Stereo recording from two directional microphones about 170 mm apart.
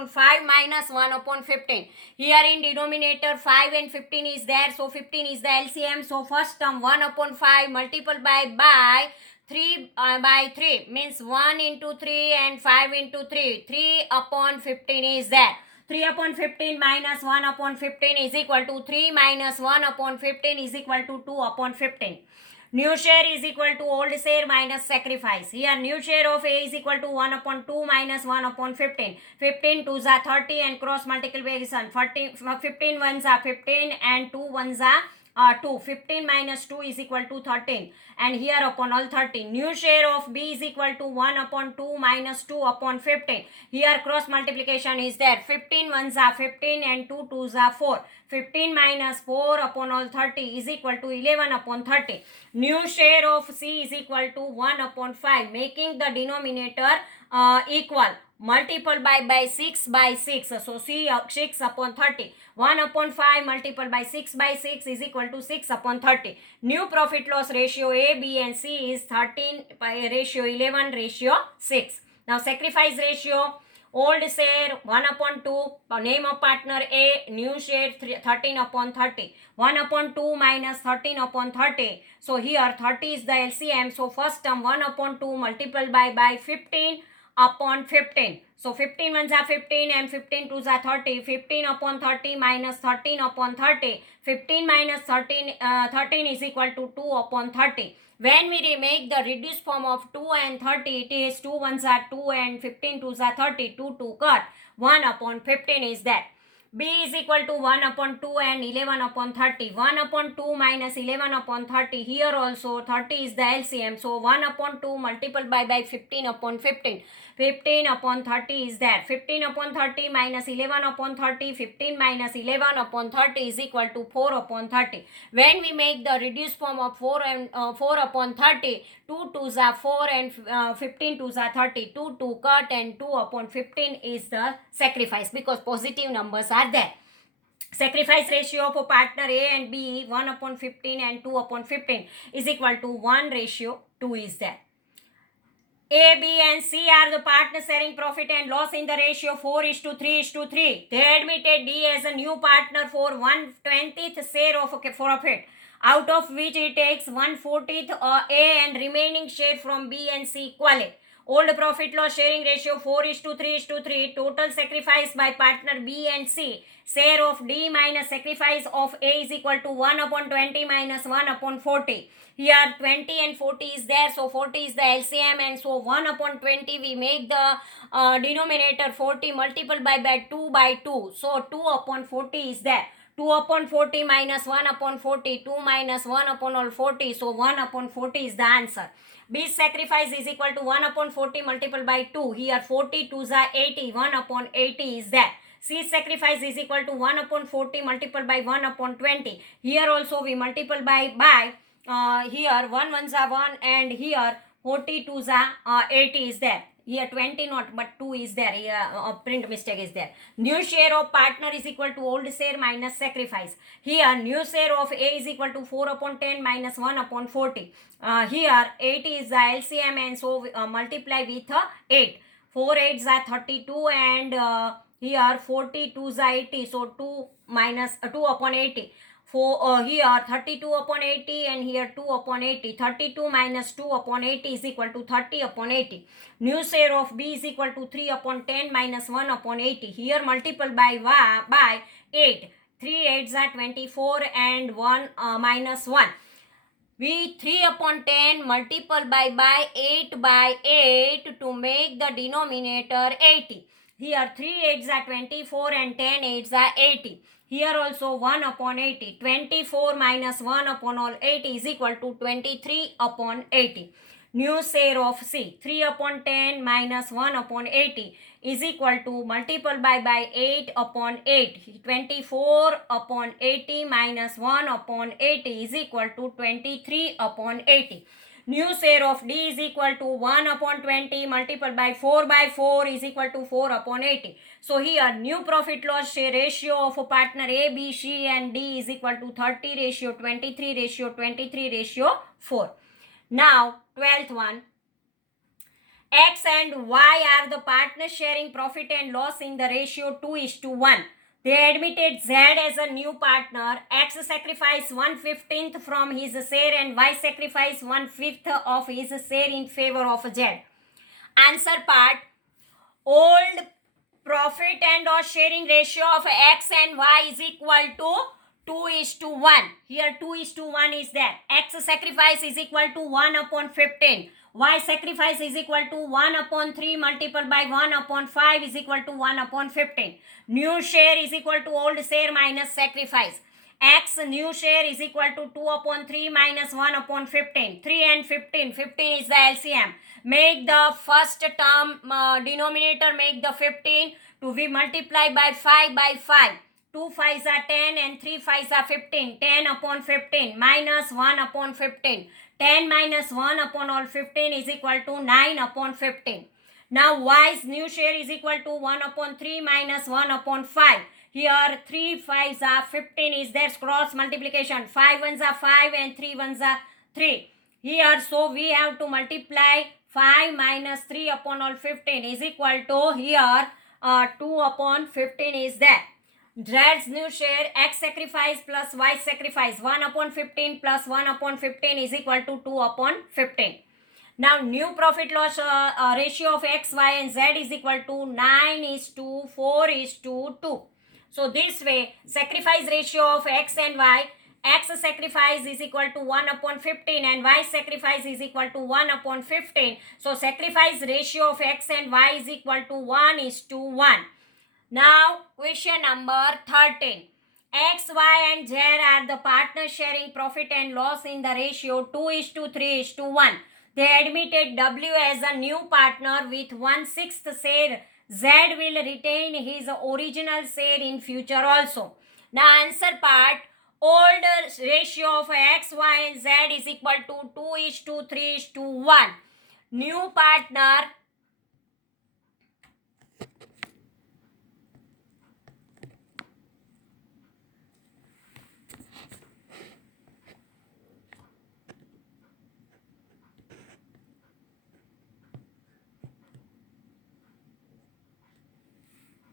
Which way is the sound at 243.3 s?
25° right (ahead or behind).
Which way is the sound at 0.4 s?
25° right (ahead or behind).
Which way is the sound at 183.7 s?
25° right (ahead or behind).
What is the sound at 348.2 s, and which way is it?
A woman's voice, 20° right (ahead or behind).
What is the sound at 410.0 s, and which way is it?
A woman's voice, 15° right (ahead or behind).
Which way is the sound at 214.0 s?
15° right (ahead or behind).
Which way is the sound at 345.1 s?
25° right (ahead or behind).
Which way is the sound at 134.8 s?
25° right (ahead or behind).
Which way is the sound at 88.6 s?
25° right (ahead or behind).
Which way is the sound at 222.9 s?
20° right (ahead or behind).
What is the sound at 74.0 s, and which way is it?
Speech, 25° right (ahead or behind).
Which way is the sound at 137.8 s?
15° right (ahead or behind).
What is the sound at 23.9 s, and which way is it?
A woman's voice, 20° right (ahead or behind).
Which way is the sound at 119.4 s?
20° right (ahead or behind).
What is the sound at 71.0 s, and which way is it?
Speech, 30° right (ahead or behind).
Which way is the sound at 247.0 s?
25° right (ahead or behind).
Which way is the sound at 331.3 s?
20° right (ahead or behind).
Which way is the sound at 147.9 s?
15° right (ahead or behind).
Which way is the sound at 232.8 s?
25° right (ahead or behind).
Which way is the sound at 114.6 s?
20° right (ahead or behind).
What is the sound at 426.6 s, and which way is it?
Speech, 30° right (ahead or behind).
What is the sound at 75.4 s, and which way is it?
Speech, 25° right (ahead or behind).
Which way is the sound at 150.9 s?
25° right (ahead or behind).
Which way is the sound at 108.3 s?
15° right (ahead or behind).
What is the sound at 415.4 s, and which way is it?
A woman's voice, 30° right (ahead or behind).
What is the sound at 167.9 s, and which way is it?
A woman's voice, 10° right (ahead or behind).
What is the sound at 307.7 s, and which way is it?
A woman's voice, 15° right (ahead or behind).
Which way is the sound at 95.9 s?
20° right (ahead or behind).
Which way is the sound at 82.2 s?
20° right (ahead or behind).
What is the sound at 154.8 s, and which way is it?
A woman's voice, 15° right (ahead or behind).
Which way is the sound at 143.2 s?
20° right (ahead or behind).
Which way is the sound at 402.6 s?
25° right (ahead or behind).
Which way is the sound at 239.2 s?
25° right (ahead or behind).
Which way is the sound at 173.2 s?
35° right (ahead or behind).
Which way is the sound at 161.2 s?
15° right (ahead or behind).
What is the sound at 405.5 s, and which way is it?
A woman's voice, 30° right (ahead or behind).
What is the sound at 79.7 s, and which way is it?
Speech, 25° right (ahead or behind).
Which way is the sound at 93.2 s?
20° right (ahead or behind).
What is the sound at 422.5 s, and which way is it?
A woman's voice, 30° right (ahead or behind).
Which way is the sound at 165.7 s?
15° right (ahead or behind).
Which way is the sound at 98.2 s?
30° right (ahead or behind).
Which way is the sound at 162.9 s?
20° right (ahead or behind).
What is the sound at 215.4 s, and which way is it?
Speech, 20° right (ahead or behind).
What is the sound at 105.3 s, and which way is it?
A woman's voice, 25° right (ahead or behind).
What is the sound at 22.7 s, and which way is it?
Speech, 15° right (ahead or behind).